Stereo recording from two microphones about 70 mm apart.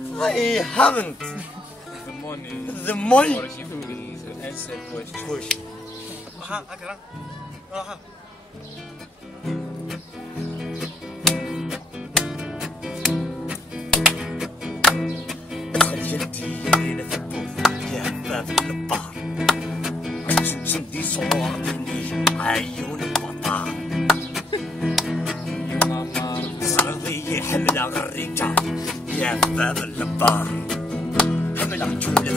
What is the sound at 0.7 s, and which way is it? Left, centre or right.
Speech, centre.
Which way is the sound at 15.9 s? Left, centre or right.
Left.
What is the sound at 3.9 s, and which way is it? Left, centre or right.
Music, left.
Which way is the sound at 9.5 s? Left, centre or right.
Centre.